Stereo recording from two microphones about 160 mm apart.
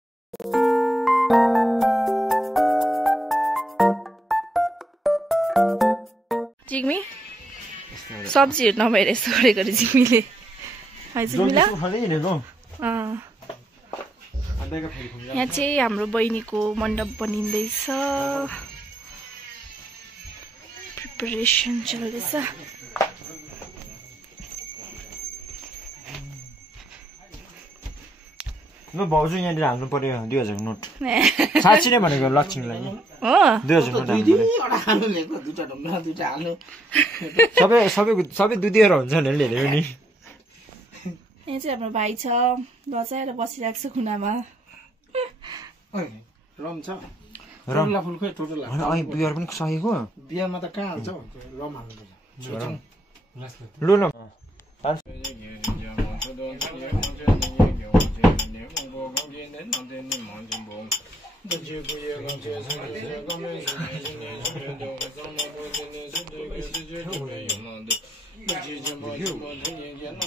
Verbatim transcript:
जिग्मी सब्जीहरु नभएर यसो गरेको रे जिग्मीले हाइ जिग्मीला यहाँ चाहिँ हाम्रो बहिनीको मण्डप बनिँदैछ प्रिपरेसन चल्दैछ न भाउजू यहाँनिर हाल्नु पर्यो दुई हजार नोट साँच्चै नै भनेको लक्ष्मीलाई हो दुई हजार नोट हाल्नु सबै सबै सबै दुधीहरु हुन्छ भनेर ल्याइदियो नि यहाँ चाहिँ हाम्रो भाइ छ बचाएर बसिरहेको छ खुनामा रम छ रमला फुल खोइ टोटल अनि अहिले बियर पनि सकेको बियरमा त कहाँ हाल्छ रम हाल्नुपर्छ लु न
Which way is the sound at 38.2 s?
10° left (ahead or behind).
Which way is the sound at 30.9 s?
5° right (ahead or behind).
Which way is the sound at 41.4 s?
35° right (ahead or behind).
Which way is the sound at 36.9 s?
15° left (ahead or behind).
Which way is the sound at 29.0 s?
Centre (ahead or behind).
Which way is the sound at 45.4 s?
25° right (ahead or behind).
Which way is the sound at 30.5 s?
10° left (ahead or behind).